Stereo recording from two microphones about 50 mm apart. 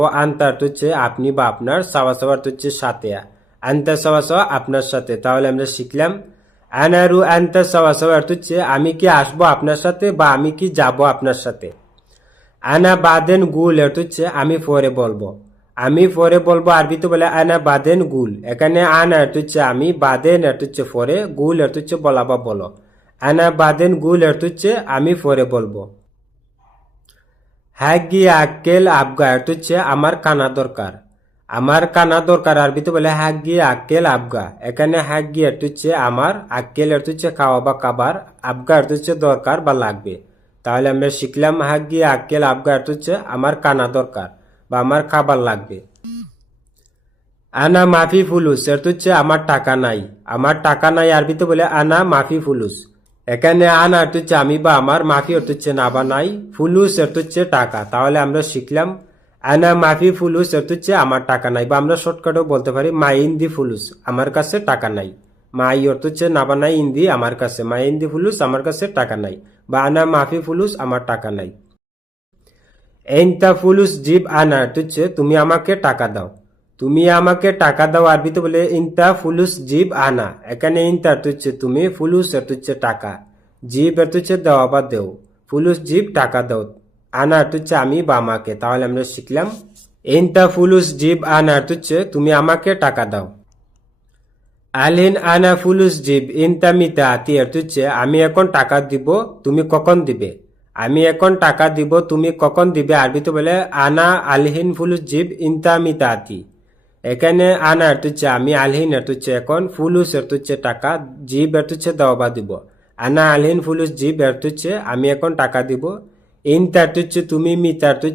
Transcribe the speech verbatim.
ও আন্তার হচ্ছে আপনি বা আপনার, সাওয়া সাওয়া হচ্ছে সাথে, আন্তা সাওয়া সাওয়া আপনার সাথে। তাহলে আমরা শিখলাম আনারু আন্তা সাওয়া সাওয়া হচ্ছে আমি কি আসবো আপনার সাথে বা আমি কি যাব আপনার সাথে। আনা বাদেন গুল হচ্ছে আমি পরে বলবো, আমি পরে বলবো আরবিতে বলে আনা বাদেন গুল। এখানে আনা হচ্ছে আমি, বাদেন হচ্ছে পরে, গুল হচ্ছে বলা বা বলো। আনা বাদেন গুল হচ্ছে আমি পরে বলবো। হাগি আক্কেল আবগা হচ্ছে আমার কানা দরকার, আমার কানা দরকার আরবিতে বলে হাগি আক্কেল আবগা। এখানে হাগি হচ্ছে আমার, আক্কেল হচ্ছে খাওয়া বা খাবার, আবগা হচ্ছে দরকার বা লাগবে। তাহলে আমরা শিখলাম হাগি আক্কেল আবগা হচ্ছে আমার কানা দরকার বা আমার খাবার লাগবে। আনা মাফি ফুলুস হচ্ছে আমার টাকা নাই, আমার টাকা নাই আরবিতে বলে আনা মাফি ফুলুস। এখানে আনা হচ্ছে আমি বা আমার, মাফি হচ্ছে না বা নাই, ফুলুস হচ্ছে টাকা। তাহলে আমরা শিখলাম আনা মাফি ফুলুস হচ্ছে আমার টাকা নাই, বা আমরা শর্টকাটেও বলতে পারি মা ইন্দি ফুলুস, আমার কাছে টাকা নাই। মাই হচ্ছে না বা নাই, ইন্দি আমার কাছে, মা ইন্দি ফুলুস আমার কাছে টাকা নাই, বা আনা মাফি ফুলুস আমার টাকা নাই। এনতা ফুলুস জিব আনা হচ্ছে তুমি আমাকে টাকা দাও, তুমি আমাকে টাকা দাও আরবিতে বলে ইনতা ফুলুস জিব আনা। এখানে ইনতা হচ্ছে তুমি, ফুলুস হচ্ছে টাকা, জিব হচ্ছে দেওয়া বা দেও, ফুলুস জিব টাকা দাও, আনা হচ্ছে আমি বা আমাকে। তাহলে আমরা শিখলাম ইনতা ফুলুস জিব আনা হচ্ছে তুমি আমাকে টাকা দাও। আলিন আনা ফুলুস জিব ইনতা মিতা আতি হচ্ছে আমি এখন টাকা দিব, তুমি কখন দিবে। আমি এখন টাকা দিব, তুমি কখন দিবে আরবিতে বলে আনা আলহিন ফুলুস জিব ইনতা মিতা আতি। এখানে আনা হচ্ছে আমি, আলহিন হচ্ছে এখন, ফুলুস হচ্ছে টাকা, জিব হচ্ছে দেওয়া বা দিব। আনা আলহিন ফুলুস জিব হচ্ছে আমি এখন টাকা দিব, ইনতা হচ্ছে তুমি, মিতা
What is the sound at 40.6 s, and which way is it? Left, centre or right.
A man's voice, right.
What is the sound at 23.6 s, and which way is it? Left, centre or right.
Speech, right.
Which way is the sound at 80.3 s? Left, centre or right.
Right.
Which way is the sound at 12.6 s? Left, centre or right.
Right.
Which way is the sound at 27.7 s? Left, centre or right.
Right.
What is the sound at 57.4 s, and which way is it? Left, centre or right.
A man's voice, right.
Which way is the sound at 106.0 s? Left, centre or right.
Right.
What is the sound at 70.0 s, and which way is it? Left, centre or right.
A man's voice, right.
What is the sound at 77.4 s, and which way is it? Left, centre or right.
Speech, right.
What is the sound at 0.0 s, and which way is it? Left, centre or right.
A man's voice, right.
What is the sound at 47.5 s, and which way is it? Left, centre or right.
A man's voice, right.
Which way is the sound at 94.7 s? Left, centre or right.
Right.